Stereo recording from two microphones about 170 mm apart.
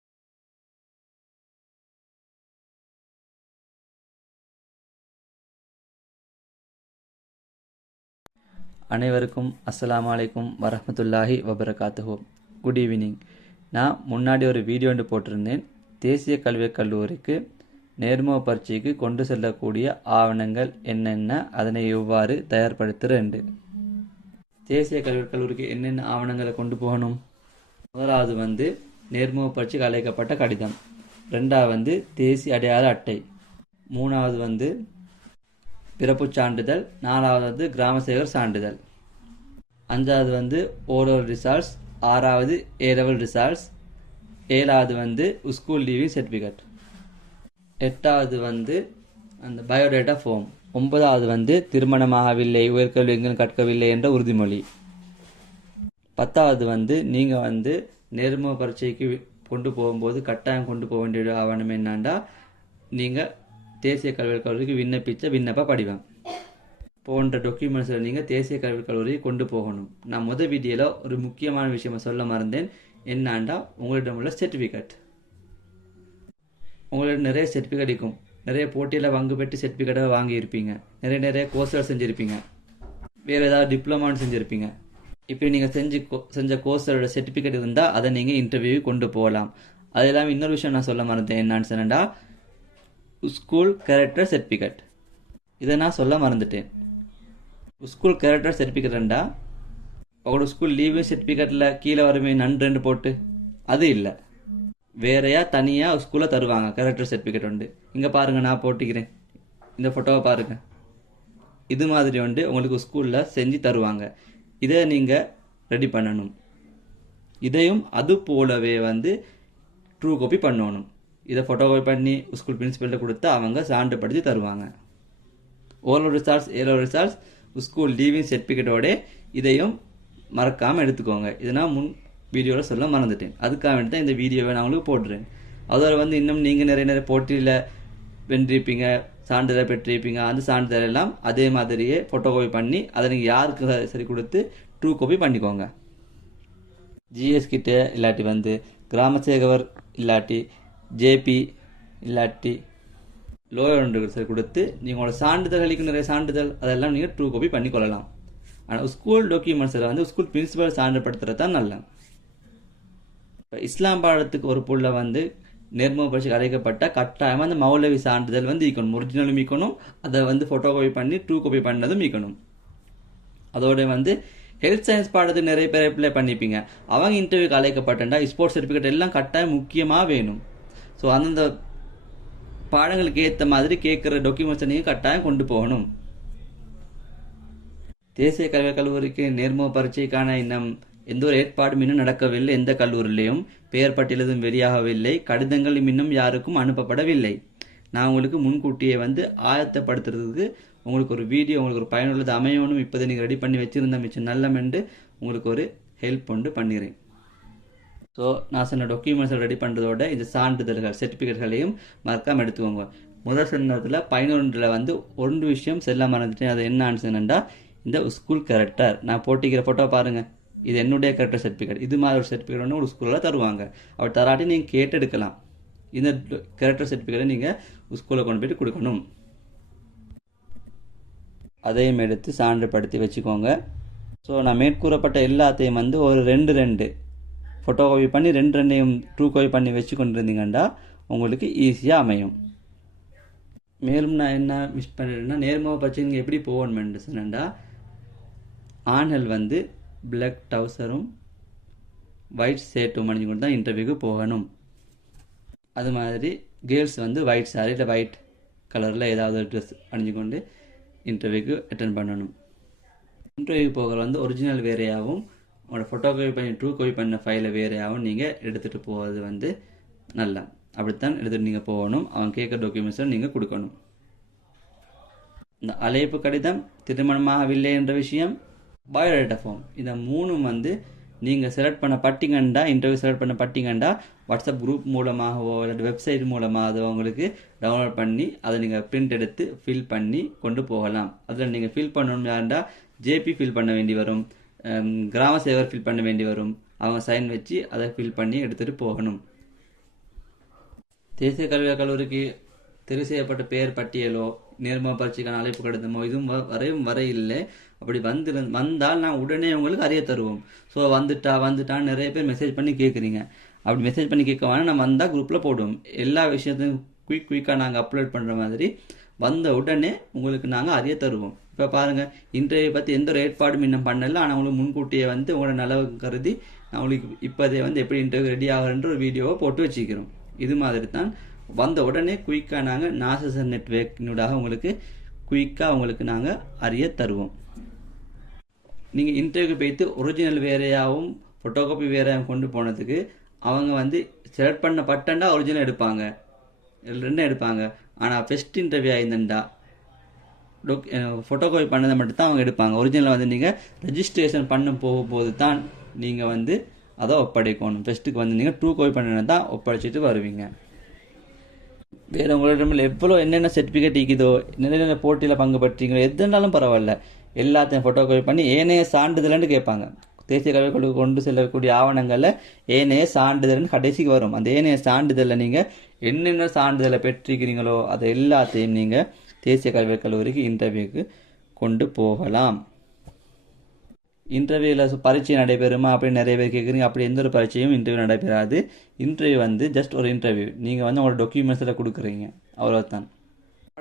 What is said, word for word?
அனைவருக்கும் அஸ்ஸலாமு அலைக்கும் வரஹ்மத்துல்லாஹி வபரகாத்துஹு. Good evening. நான் முன்னாடி ஒரு வீடியோ ஒன்று போட்டிருந்தேன். தேசிய கல்விக் கல்லூரிக்கு நேர்முக பரீட்சைக்கு கொண்டு செல்லக்கூடிய ஆவணங்கள் என்னென்ன, அதனை எவ்வாறு தயார்படுத்துறது. தேசிய கல்விக் கல்லூரிக்கு என்னென்ன ஆவணங்களை கொண்டு போகணும்? முதலாவது வந்து நேர்முக பரீட்சைக்கு அழைக்கப்பட்ட கடிதம். ரெண்டாவது வந்து தேசிய அடையாள அட்டை. மூணாவது வந்து பிறப்பு சான்றிதழ். நாலாவது வந்து கிராம சேவகர் சான்றிதழ். அஞ்சாவது வந்து ஓரல் ரிசால்ட்ஸ். ஆறாவது ஏ லெவல் ரிசால்ட்ஸ். ஏழாவது வந்து ஸ்கூல் லீவிங் சர்டிஃபிகேட். எட்டாவது வந்து அந்த பயோடேட்டா ஃபார்ம். ஒன்பதாவது வந்து திருமணமாகவில்லை, உயர்கல்வி எங்கும் கற்கவில்லை என்ற உறுதிமொழி. பத்தாவது வந்து நீங்கள் வந்து நேர்முக பரீட்சைக்கு கொண்டு போகும்போது கட்டாயம் கொண்டு போக வேண்டிய ஆவணம் என்னன்னா, நீங்கள் தேசிய கல்விக் கல்லூரிக்கு விண்ணப்பித்த விண்ணப்ப படிவம் போன்ற டாக்குமெண்ட்ஸை நீங்கள் தேசிய கல்விக் கல்லூரிக்கு கொண்டு போகணும். நான் முதல் வீடியோவில் ஒரு முக்கியமான விஷயமா சொல்ல மறந்தேன். என்னாண்டா, உங்களிடம் உள்ள சர்டிஃபிகேட். உங்களிடம் நிறைய சர்டிஃபிகேட் இருக்கும். நிறைய போட்டியில் பங்கு பெற்று சர்டிஃபிகேட்டை வாங்கியிருப்பீங்க. நிறைய நிறைய கோர்ஸ்கள் செஞ்சுருப்பீங்க. வேறு ஏதாவது டிப்ளமான்னு செஞ்சுருப்பீங்க. இப்படி நீங்கள் செஞ்சு செஞ்ச கோர்ஸோட சர்டிஃபிகேட் இருந்தால் அதை நீங்கள் இன்டர்வியூ கொண்டு போகலாம். அது இல்லாமல் இன்னொரு விஷயம் நான் சொல்ல மறந்தேன். என்னான்னு சொன்னா, ஸ்கூல் கேரக்டர் சர்டிஃபிகேட். இதை நான் சொல்ல மறந்துட்டேன். ஸ்கூல் கேரக்டர் சர்டிஃபிகேட்ண்டா உங்களோட ஸ்கூல் லீவிங் சர்டிஃபிகேட்டில் கீழே வருமே நன்றுன்னு போட்டு, அது இல்லை. வேறையா தனியாக ஸ்கூலில் தருவாங்க கேரக்டர் சர்டிஃபிகேட் உண்டு. இங்கே பாருங்கள், நான் போட்டுக்கிறேன். இந்த ஃபோட்டோவை பாருங்கள். இது மாதிரி வந்து உங்களுக்கு ஸ்கூலில் செஞ்சு தருவாங்க. இதை நீங்கள் ரெடி பண்ணணும். இதையும் அது போலவே வந்து ட்ரூ காப்பி பண்ணணும். இதை ஃபோட்டோ காப்பி பண்ணி ஸ்கூல் பிரின்சிபல்கிட்ட கொடுத்தா அவங்க சான்றுபடுத்தி தருவாங்க. Oral results, aero results, school leaving சர்டிஃபிகேட்டோட இதையும் மறக்காமல் எடுத்துக்கோங்க. இதை நான் முன் வீடியோவில் சொல்ல மறந்துட்டேன். அதுக்காக வேண்டி தான் இந்த வீடியோவை நான் உங்களுக்கு போடுறேன். அதோட வந்து இன்னும் நீங்கள் நிறைய நிறைய போட்டியில் வென்றிருப்பீங்க, சான்றிதழை பெற்றிருப்பீங்க. அந்த சான்றிதழ் எல்லாம் அதே மாதிரியே ஃபோட்டோ காப்பி பண்ணி அதை நீங்கள் யாருக்கு சரி கொடுத்து ட்ரூ காப்பி பண்ணிக்கோங்க. ஜிஎஸ் கிட்ட இல்லாட்டி வந்து கிராம சேவகர் இல்லாட்டி ஜேபி இல்லாட்டி லோயர் சரி கொடுத்து நீங்களோட சான்றிதழ்களுக்கு நிறைய சான்றிதழ் அதெல்லாம் நீங்கள் ட்ரூ காப்பி பண்ணி கொள்ளலாம். ஆனால் ஸ்கூல் டாக்குமெண்ட்ஸில் வந்து ஸ்கூல் பிரின்சிபல் சான்றுபடுத்துறது தான் நல்ல. இப்போ இஸ்லாம் பாடத்துக்கு ஒரு புள்ள வந்து நேர்முக பரீட்சைக்கு அழைக்கப்பட்ட கட்டாயமாக அந்த மௌலவி சான்றிதழ் வந்து ஈக்கணும். ஒரிஜினலும் ஈக்கணும். அதை வந்து ஃபோட்டோ காப்பி பண்ணி ட்ரூ காப்பி பண்ணதும் ஈக்கணும். அதோட வந்து ஹெல்த் சயின்ஸ் பாடத்துக்கு நிறைய பேர் அப்ளை பண்ணிப்பீங்க. அவங்க இன்டர்வியூக்கு அழைக்கப்பட்டா ஸ்போர்ட்ஸ் சர்டிஃபிகேட் எல்லாம் கட்டாயம் முக்கியமாக வேணும். ஸோ அந்தந்த பாடங்களுக்கு ஏற்ற மாதிரி கேட்குற டாக்குமெண்ட்ஸை நீங்கள் கட்டாயம் கொண்டு போகணும். தேசிய கல்விக் கல்லூரிக்கு நேர்முக பரீட்சைக்கான இன்னும் எந்த ஒரு ஏற்பாடும் இன்னும் நடக்கவில்லை. எந்த கல்லூரிலையும் பெயர் பட்டியலும் வெளியாகவில்லை. கடிதங்களும் இன்னும் யாருக்கும் அனுப்பப்படவில்லை. நான் உங்களுக்கு முன்கூட்டியே வந்து ஆயத்தப்படுத்துறதுக்கு உங்களுக்கு ஒரு வீடியோ உங்களுக்கு ஒரு பயனுள்ளது அமையணும். இப்போதை நீங்கள் ரெடி பண்ணி வச்சுருந்தா மிச்சம் நல்லமென்று உங்களுக்கு ஒரு ஹெல்ப் கொண்டு பண்ணிடுறேன். ஸோ நான் சொன்ன டாக்குமெண்ட்ஸை ரெடி பண்ணுறதோட இந்த சான்றிதழ்கள் சர்டிஃபிகேட்களையும் மறக்காமல் எடுத்துக்கோங்க. முதல் சொன்னதில் பதினொன்றில் வந்து ஒன்று விஷயம் செல்ல மறந்துட்டேன். அது என்ன ஆன்சர்னா இந்த ஸ்கூல் கேரக்டர். நான் போட்டிக்கிற ஃபோட்டோ பாருங்கள், இது என்னுடைய கேரக்டர் சர்டிஃபிகேட். இது மாதிரி ஒரு சர்டிஃபிகேட் ஒன்று ஒரு ஸ்கூலில் தருவாங்க. அவர் தராட்டி நீங்கள் கேட்டு எடுக்கலாம். இந்த கேரக்டர் சர்டிஃபிகேட்டை நீங்கள் ஸ்கூலில் கொண்டு போய்ட்டு கொடுக்கணும். அதையும் எடுத்து சான்றுபடுத்தி வச்சுக்கோங்க. ஸோ நான் மேற்கூறப்பட்ட எல்லாத்தையும் வந்து ஒரு ரெண்டு ரெண்டு ஃபோட்டோ காப்பி பண்ணி ரெண்டு ரெண்டையும் டூ காப்பி பண்ணி வச்சு கொண்டு இருந்தீங்கன்னா உங்களுக்கு ஈஸியாக அமையும். மேலும் நான் என்ன மிஸ் பண்ணிட்டேன்னா நேர்முக பரீட்சைக்கு எப்படி போகணுமென்று சொன்னேன்டா, ஆண்கள் வந்து பிளாக் டவுசரும் ஒயிட் ஷர்ட்டும் அணிஞ்சு கொண்டு தான் இன்டர்வியூக்கு போகணும். அது மாதிரி கேர்ள்ஸ் வந்து ஒயிட் சாரி இல்லை ஒயிட் கலரில் ஏதாவது ஒரு ட்ரெஸ் அணிஞ்சு கொண்டு இன்டர்வியூக்கு அட்டென்ட் பண்ணணும். இன்டர்வியூ போகிற வந்து ஒரிஜினல் வேறையாகவும் உங்களோட ஃபோட்டோ காப்பி பண்ணி ட்ரூ காப்பி பண்ண ஃபைலை வேறையாகவும் நீங்கள் எடுத்துகிட்டு போகிறது வந்து நல்லா. அப்படித்தான் எடுத்துகிட்டு நீங்கள் போகணும். அவங்க கேட்குற டாக்குமெண்ட்ஸை நீங்கள் கொடுக்கணும். இந்த அழைப்பு கடிதம், திருமணமாகவில்லை என்ற விஷயம், பயோடேட்டா ஃபார்ம், இந்த மூணும் வந்து நீங்கள் செலக்ட் பண்ண பட்டிங்கண்டா இன்டர்வியூ செலக்ட் பண்ண பட்டிங்கண்டா வாட்ஸ்அப் குரூப் மூலமாகவோ இல்லை வெப்சைட் மூலமாக உங்களுக்கு டவுன்லோட் பண்ணி அதை நீங்கள் பிரிண்ட் எடுத்து ஃபில் பண்ணி கொண்டு போகலாம். அதில் நீங்கள் ஃபில் பண்ணணும் யாருண்டா ஜேபி ஃபில் பண்ண வேண்டி வரும், கிராம சேவர் ஃபில் பண்ண வேண்டி வரும். அவங்க சைன் வச்சு அதை ஃபில் பண்ணி எடுத்துகிட்டு போகணும். தேசிய கல்வி கல்லூரிக்கு தெரிவு செய்யப்பட்ட பெயர் பட்டியலோ நேர்முக பரீட்சைக்கான அழைப்பு கடிதமோ இதுவும் வரையும் வரையில்லை. அப்படி வந்து வந்தால் நான் உடனே உங்களுக்கு அறிய தருவோம். ஸோ வந்துட்டா வந்துட்டான்னு நிறைய பேர் மெசேஜ் பண்ணி கேட்குறீங்க. அப்படி மெசேஜ் பண்ணி கேட்க வேணா நம்ம வந்தால் குரூப்பில் போடுவோம். எல்லா விஷயத்தையும் குயிக் குயிக்காக நாங்கள் அப்லோட் பண்ணுற மாதிரி வந்த உடனே உங்களுக்கு நாங்கள் அறிய தருவோம். இப்போ பாருங்கள், இன்டர்வியூ பற்றி எந்த ஒரு ஏற்பாடும் இன்னும் பண்ணல. ஆனால் உங்களுக்கு முன்கூட்டியே வந்து உங்களோட நலவு கருதி நான் உங்களுக்கு இப்போதே வந்து எப்படி இன்டர்வியூ ரெடி ஆகுறன்ற ஒரு வீடியோவை போட்டு வச்சுக்கிறோம். இது மாதிரி தான் வந்த உடனே குயிக்காக நாங்கள் நாசசர் நெட்வொர்க்கினூடாக உங்களுக்கு குயிக்காக உங்களுக்கு நாங்கள் அறிய தருவோம். நீங்கள் இன்டர்வியூ போய்த்து ஒரிஜினல் வேறையாகவும் ஃபோட்டோகாப்பி வேறையாகவும் கொண்டு போனதுக்கு அவங்க வந்து செலக்ட் பண்ண பட்டண்டா ஒரிஜினல் எடுப்பாங்க, ரெண்டும் எடுப்பாங்க. ஆனால் ஃபஸ்ட் இன்டர்வியூ ஆயிருந்தா டொக் ஃபோட்டோகாப்பி பண்ணதை மட்டும் தான் அவங்க எடுப்பாங்க. ஒரிஜினல் வந்து நீங்கள் ரெஜிஸ்ட்ரேஷன் பண்ண போகும்போது தான் நீங்கள் வந்து அதை ஒப்படைக்கணும். ஃபஸ்ட்டுக்கு வந்து நீங்கள் டூ காப்பி பண்ண தான் ஒப்படைச்சிட்டு வருவீங்க. வேறு உங்களிடம் எவ்வளோ என்னென்ன சர்டிஃபிகேட் இருக்குதோ, என்னென்ன போட்டியில் பங்கு பெற்றீங்களோ எதுனாலும் பரவாயில்ல, எல்லாத்தையும் ஃபோட்டோ காப்பி பண்ணி ஏனைய சான்றிதழ்னு கேட்பாங்க. தேசிய கல்விக் கொள்கை கொண்டு செல்லக்கூடிய ஆவணங்களில் ஏனைய சான்றிதழ்னு கடைசிக்கு வரும். அந்த ஏனைய சான்றிதழில் நீங்கள் என்னென்ன சான்றிதழை பெற்றிருக்கிறீங்களோ அதை எல்லாத்தையும் நீங்கள் தேசிய கல்விக் கல்லூரிக்கு இன்டர்வியூக்கு கொண்டு போகலாம். இன்டர்வியூவில் பரீட்சை நடைபெறுமா அப்படின்னு நிறைய பேர் கேட்குறீங்க. அப்படி எந்த ஒரு பரீட்சையும் இன்டர்வியூ நடைபெறாது. இன்டர்வியூ வந்து ஜஸ்ட் ஒரு இன்டர்வியூ. நீங்கள் வந்து உங்களோட டாக்குமெண்ட்ஸில் கொடுக்குறீங்க, அவ்வளோதான்.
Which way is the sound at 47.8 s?
40° right (ahead or behind).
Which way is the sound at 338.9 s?
50° right (ahead or behind).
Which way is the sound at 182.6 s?
50° right (ahead or behind).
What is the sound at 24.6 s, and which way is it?
Speech, 40° right (ahead or behind).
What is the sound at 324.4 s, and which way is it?
Speech, 55° right (ahead or behind).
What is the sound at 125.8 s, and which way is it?
Speech, 40° right (ahead or behind).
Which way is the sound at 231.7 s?
40° right (ahead or behind).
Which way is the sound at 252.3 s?
50° right (ahead or behind).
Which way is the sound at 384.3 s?
40° right (ahead or behind).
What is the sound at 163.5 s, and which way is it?
Speech, 40° right (ahead or behind).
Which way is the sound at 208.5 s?
40° right (ahead or behind).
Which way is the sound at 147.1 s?
40° right (ahead or behind).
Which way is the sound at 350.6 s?
55° right (ahead or behind).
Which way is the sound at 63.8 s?
45° right (ahead or behind).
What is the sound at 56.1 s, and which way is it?
Speech, 35° right (ahead or behind).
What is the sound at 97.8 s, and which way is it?
Speech, 45° right (ahead or behind).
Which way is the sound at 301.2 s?
40° right (ahead or behind).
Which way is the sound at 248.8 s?
45° right (ahead or behind).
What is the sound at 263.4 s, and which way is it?
Speech, 45° right (ahead or behind).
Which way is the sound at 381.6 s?
50° right (ahead or behind).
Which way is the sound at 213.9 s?
50° right (ahead or behind).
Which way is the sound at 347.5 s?
60° right (ahead or behind).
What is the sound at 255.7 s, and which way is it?
Speech, 45° right (ahead or behind).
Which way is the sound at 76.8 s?
50° right (ahead or behind).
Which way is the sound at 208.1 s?
35° right (ahead or behind).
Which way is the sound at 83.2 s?
50° right (ahead or behind).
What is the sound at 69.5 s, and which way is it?
Speech, 55° right (ahead or behind).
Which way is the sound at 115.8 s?
50° right (ahead or behind).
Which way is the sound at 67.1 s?
45° right (ahead or behind).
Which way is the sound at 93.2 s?
40° right (ahead or behind).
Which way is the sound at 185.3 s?
55° right (ahead or behind).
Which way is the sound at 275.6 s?
45° right (ahead or behind).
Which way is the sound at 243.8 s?
40° right (ahead or behind).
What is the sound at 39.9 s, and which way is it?
Speech, 45° right (ahead or behind).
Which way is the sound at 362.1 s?
35° right (ahead or behind).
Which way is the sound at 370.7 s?
45° right (ahead or behind).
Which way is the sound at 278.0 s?
45° right (ahead or behind).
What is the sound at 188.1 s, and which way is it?
Speech, 40° right (ahead or behind).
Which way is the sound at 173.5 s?
45° right (ahead or behind).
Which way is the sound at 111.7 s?
50° right (ahead or behind).